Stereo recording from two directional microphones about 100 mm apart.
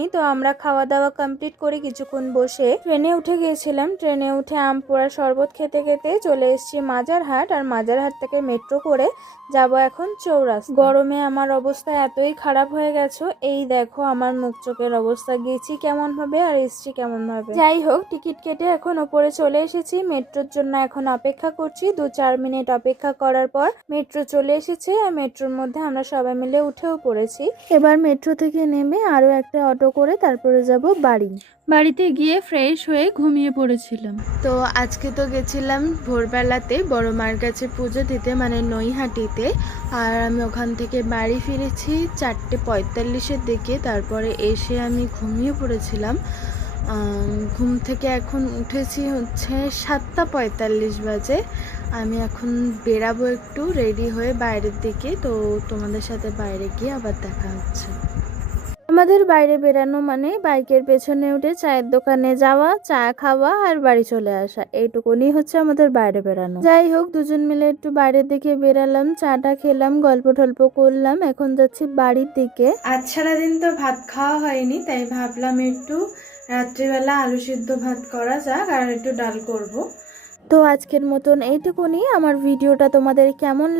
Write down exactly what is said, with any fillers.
তো আমরা খাওয়া দাওয়া কমপ্লিট করে কিছুক্ষণ বসে ট্রেনে উঠে গিয়েছিলাম। ট্রেনে উঠে আম পোড়া শরবত খেতে খেতে চলে এসেছি মাজারহাট। আর মাজারহাট থেকে মেট্রো করে যাব এখন চৌরাস্তা। গরমে আমার অবস্থা এতই খারাপ হয়ে গেছে, এই দেখো আমার মুখ চোখের অবস্থা, গেছি কেমন ভাবে আর এসছি কেমন ভাবে। যাই হোক, টিকিট কেটে এখন ওপরে চলে এসেছি। মেট্রোর জন্য এখন অপেক্ষা করছি। দু চার মিনিট অপেক্ষা করার পর মেট্রো চলে এসেছে আর মেট্রোর মধ্যে আমরা সবাই মিলে উঠেও পড়েছি। এবার মেট্রো থেকে নেমে আরো একটা অটো করে তারপরে যাব বাড়ি। বাড়িতে গিয়ে ফ্রেশ হয়ে ঘুমিয়ে পড়েছিলাম। তো আজকে তো গেছিলাম ভোরবেলাতে বড় মার কাছে পুজো দিতে, মানে নৈহাটিতে। আর আমি ওখান থেকে বাড়ি ফিরেছি চারটে পঁয়তাল্লিশের দিকে। তারপরে এসে আমি ঘুমিয়ে পড়েছিলাম। ঘুম থেকে এখন উঠেছি হচ্ছে সাতটা পঁয়তাল্লিশ বাজে। আমি এখন বেরাবো একটু রেডি হয়ে বাইরের দিকে। তো তোমাদের সাথে বাইরে গিয়ে আবার দেখা হচ্ছে। আমাদের বাইরে বেরানো মানে বাইকের পেছনে উঠে চায়ের দোকানে যাওয়া, চা খাওয়া আর বাড়ি চলে আসা, এইটুকুনি হচ্ছে আমাদের বাইরে বেরানো। যাই হোক, দুজন মিলে একটু বাইরের দিকে বেরালাম, চাটা খেলাম, গল্প টল্প করলাম। এখন যাচ্ছি বাড়ির দিকে। আজ সারাদিন তো ভাত খাওয়া হয়নি, তাই ভাবলাম একটু রাত্রিবেলা আলু সিদ্ধ ভাত করা যাক আর একটু ডাল করব। তো আজকের মতন এইটুকুনি। আমার ভিডিওটা তোমাদের কেমন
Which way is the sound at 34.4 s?
30° left (ahead or behind).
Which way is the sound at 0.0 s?
30° right (ahead or behind).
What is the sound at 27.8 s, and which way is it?
Speech, 15° right (ahead or behind).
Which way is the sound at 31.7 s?
90° right.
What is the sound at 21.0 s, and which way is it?
A woman's voice, 35° right (ahead or behind).